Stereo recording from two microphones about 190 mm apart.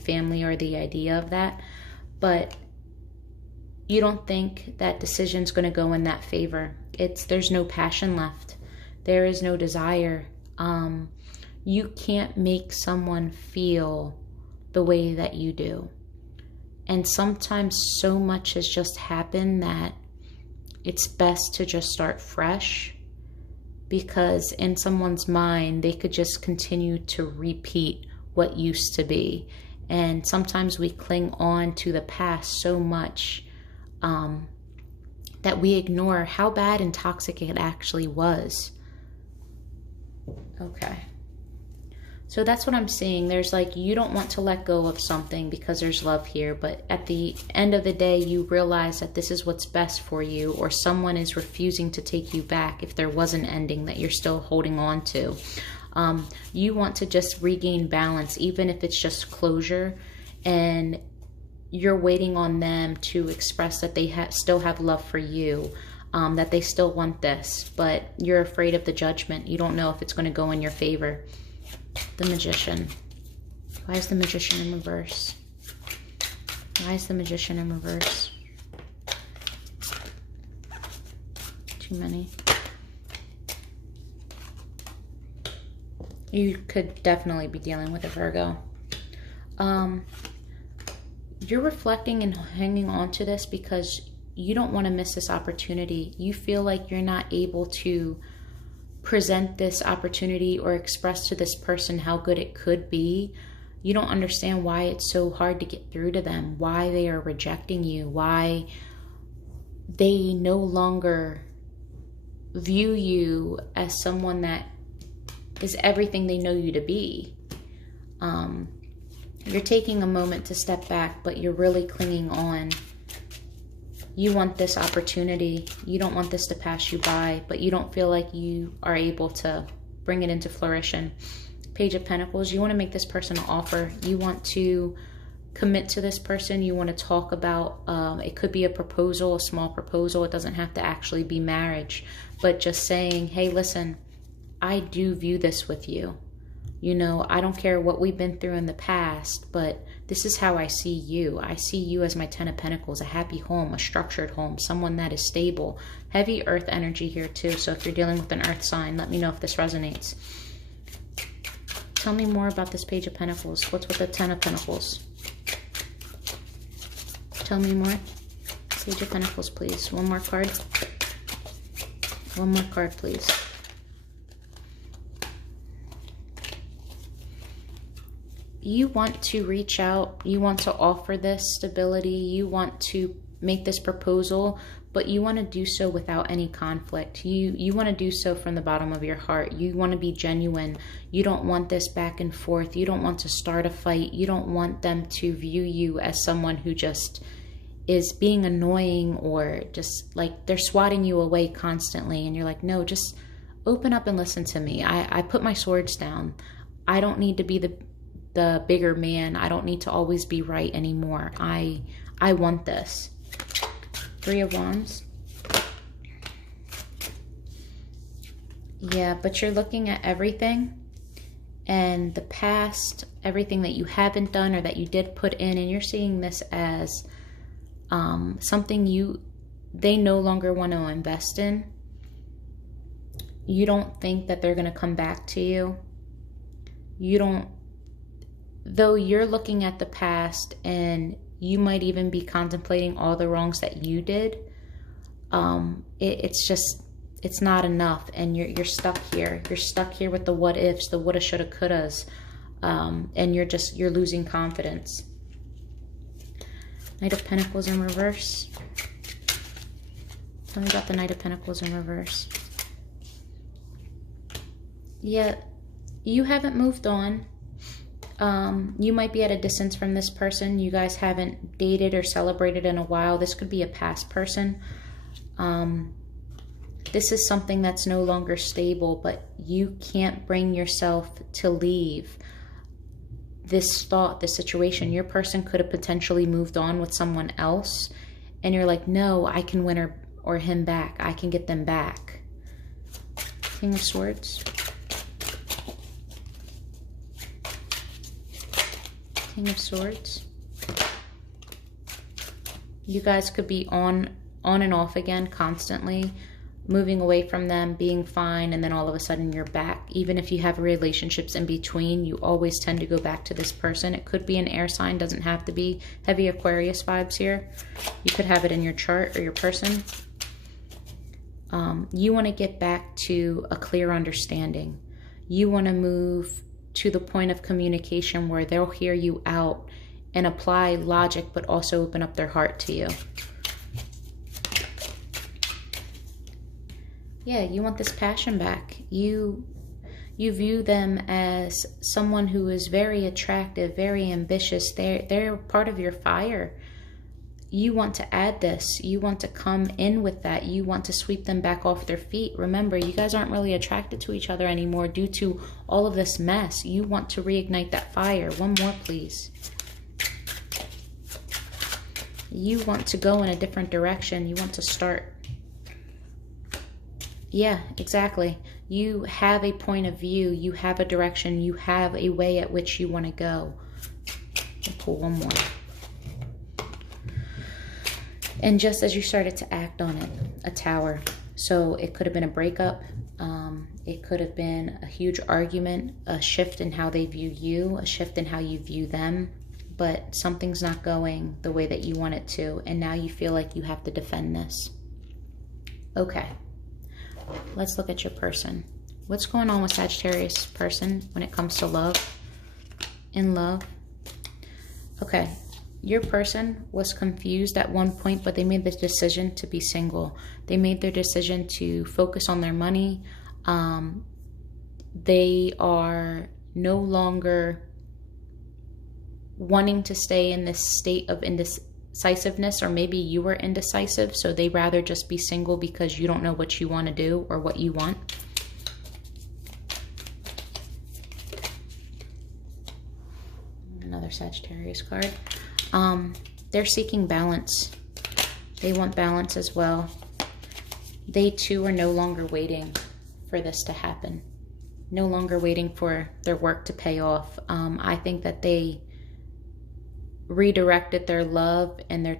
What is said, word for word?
family or the idea of that, but you don't think that decision's going to go in that favor. It's there's no passion left. There is no desire. Um, you can't make someone feel the way that you do. And sometimes so much has just happened that it's best to just start fresh, because in someone's mind, they could just continue to repeat what used to be. And sometimes we cling on to the past so much um, that we ignore how bad and toxic it actually was. Okay. So that's what I'm seeing. There's like, you don't want to let go of something because there's love here, but at the end of the day, you realize that this is what's best for you, or someone is refusing to take you back if there was an ending that you're still holding on to. Um, you want to just regain balance, even if it's just closure, and you're waiting on them to express that they ha- still have love for you. Um, that they still want this, but you're afraid of the judgment. You don't know if it's going to go in your favor. The Magician. Why is the Magician in reverse? Why is the Magician in reverse? Too many. You could definitely be dealing with a Virgo. Um, you're reflecting and hanging on to this because you don't want to miss this opportunity. You feel like you're not able to present this opportunity or express to this person how good it could be. You don't understand why it's so hard to get through to them, why they are rejecting you, why they no longer view you as someone that is everything they know you to be. Um, you're taking a moment to step back, but you're really clinging on. You want this opportunity. You don't want this to pass you by, but you don't feel like you are able to bring it into fruition. Page of Pentacles, you want to make this person an offer. You want to commit to this person. You want to talk about, um, it could be a proposal, a small proposal. It doesn't have to actually be marriage, but just saying, hey, listen, I do view this with you. You know, I don't care what we've been through in the past, but this is how I see you. I see you as my Ten of Pentacles, a happy home, a structured home, someone that is stable. Heavy earth energy here too. So if you're dealing with an earth sign, let me know if this resonates. Tell me more about this Page of Pentacles. What's with the Ten of Pentacles? Tell me more. Page of Pentacles, please. One more card. One more card, please. You want to reach out, you want to offer this stability, you want to make this proposal, but you want to do so without any conflict. You you want to do so from the bottom of your heart. You want to be genuine. You don't want this back and forth. You don't want to start a fight. You don't want them to view you as someone who just is being annoying, or just like they're swatting you away constantly. And you're like, no, just open up and listen to me. I, I put my swords down. I don't need to be the the bigger man. I don't need to always be right anymore. I I want this. Three of Wands. Yeah, but you're looking at everything and the past, everything that you haven't done or that you did put in, and you're seeing this as um, something you they no longer want to invest in. You don't think that they're going to come back to you. You don't though you're looking at the past and you might even be contemplating all the wrongs that you did, um, it, it's just, it's not enough. And you're, you're stuck here. You're stuck here with the what ifs, the woulda, shoulda, couldas. Um, and you're just, you're losing confidence. Knight of Pentacles in reverse. Tell me about the Knight of Pentacles in reverse. Yeah, you haven't moved on. Um, you might be at a distance from this person. You guys haven't dated or celebrated in a while. This could be a past person. Um, this is something that's no longer stable, but you can't bring yourself to leave this thought, this situation. Your person could have potentially moved on with someone else, and you're like, no, I can win her or him back. I can get them back. King of Swords. King of Swords. You guys could be on on and off again constantly, moving away from them, being fine, and then all of a sudden you're back. Even if you have relationships in between, you always tend to go back to this person. It could be an air sign, doesn't have to be. Heavy Aquarius vibes here. You could have it in your chart or your person. Um, you want to get back to a clear understanding. You want to move to the point of communication where they'll hear you out and apply logic, but also open up their heart to you. Yeah, you want this passion back. You, you view them as someone who is very attractive, very ambitious. They're, they're part of your fire. You want to add this. You want to come in with that. You want to sweep them back off their feet. Remember, you guys aren't really attracted to each other anymore due to all of this mess. You want to reignite that fire. One more, please. You want to go in a different direction. You want to start. Yeah, exactly. You have a point of view. You have a direction. You have a way at which you want to go. I'll pull one more. And just as you started to act on it, a Tower. So it could have been a breakup. Um, it could have been a huge argument, a shift in how they view you, a shift in how you view them. But something's not going the way that you want it to. And now you feel like you have to defend this. Okay. Let's look at your person. What's going on with Sagittarius person when it comes to love? In love. Okay. Your person was confused at one point, but they made the decision to be single. They made their decision to focus on their money. Um, they are no longer wanting to stay in this state of indecisiveness, or maybe you were indecisive, so they rather just be single because you don't know what you want to do or what you want. Another Sagittarius card. Um, they're seeking balance. They want balance as well. They too are no longer waiting for this to happen. No longer waiting for their work to pay off. Um, I think that they redirected their love and their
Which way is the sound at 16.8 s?
60° left (ahead or behind).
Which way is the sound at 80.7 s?
25° left (ahead or behind).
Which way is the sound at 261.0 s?
55° left (ahead or behind).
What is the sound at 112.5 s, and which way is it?
Speech, 50° left (ahead or behind).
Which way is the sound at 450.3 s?
55° left (ahead or behind).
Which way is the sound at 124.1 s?
55° left (ahead or behind).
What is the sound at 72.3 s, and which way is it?
Speech, 55° left (ahead or behind).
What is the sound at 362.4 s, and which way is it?
A woman's voice, 50° left (ahead or behind).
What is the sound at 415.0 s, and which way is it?
A woman's voice, 50° left (ahead or behind).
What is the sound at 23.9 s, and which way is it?
Speech, 60° left (ahead or behind).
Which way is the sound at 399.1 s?
55° left (ahead or behind).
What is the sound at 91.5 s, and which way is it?
Speech, 55° left (ahead or behind).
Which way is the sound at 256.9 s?
55° left (ahead or behind).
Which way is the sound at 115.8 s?
50° left (ahead or behind).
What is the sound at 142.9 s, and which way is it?
Speech, 50° left (ahead or behind).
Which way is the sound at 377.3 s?
50° left (ahead or behind).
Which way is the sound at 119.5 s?
45° left (ahead or behind).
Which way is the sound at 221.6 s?
45° left (ahead or behind).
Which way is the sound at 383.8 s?
50° left (ahead or behind).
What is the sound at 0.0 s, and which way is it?
A woman's voice, 55° left (ahead or behind).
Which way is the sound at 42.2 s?
50° left (ahead or behind).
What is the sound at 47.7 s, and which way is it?
Speech, 55° left (ahead or behind).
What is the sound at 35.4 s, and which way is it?
Speech, 60° left (ahead or behind).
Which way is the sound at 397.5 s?
40° left (ahead or behind).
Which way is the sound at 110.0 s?
45° left (ahead or behind).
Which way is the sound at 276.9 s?
50° left (ahead or behind).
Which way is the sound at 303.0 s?
55° left (ahead or behind).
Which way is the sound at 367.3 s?
45° left (ahead or behind).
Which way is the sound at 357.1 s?
45° left (ahead or behind).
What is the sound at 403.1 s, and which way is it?
Speech, 50° left (ahead or behind).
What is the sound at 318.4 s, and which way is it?
Speech, 55° left (ahead or behind).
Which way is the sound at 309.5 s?
55° left (ahead or behind).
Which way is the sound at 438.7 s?
55° left (ahead or behind).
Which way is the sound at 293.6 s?
50° left (ahead or behind).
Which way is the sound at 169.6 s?
55° left (ahead or behind).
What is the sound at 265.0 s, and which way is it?
A woman's voice, 55° left (ahead or behind).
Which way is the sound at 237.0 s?
55° left (ahead or behind).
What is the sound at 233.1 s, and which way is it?
Speech, 55° left (ahead or behind).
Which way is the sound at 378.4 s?
45° left (ahead or behind).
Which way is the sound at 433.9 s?
65° left (ahead or behind).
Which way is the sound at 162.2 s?
60° left (ahead or behind).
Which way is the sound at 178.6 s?
50° left (ahead or behind).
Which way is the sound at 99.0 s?
50° left (ahead or behind).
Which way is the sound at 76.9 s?
55° left (ahead or behind).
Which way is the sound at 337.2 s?
55° left (ahead or behind).